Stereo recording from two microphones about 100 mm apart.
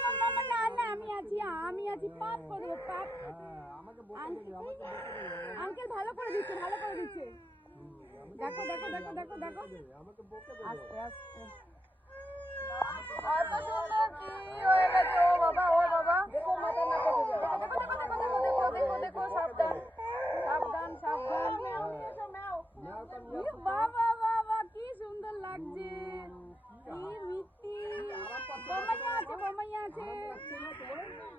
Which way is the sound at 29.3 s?
20° right (ahead or behind).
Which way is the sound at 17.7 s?
20° right (ahead or behind).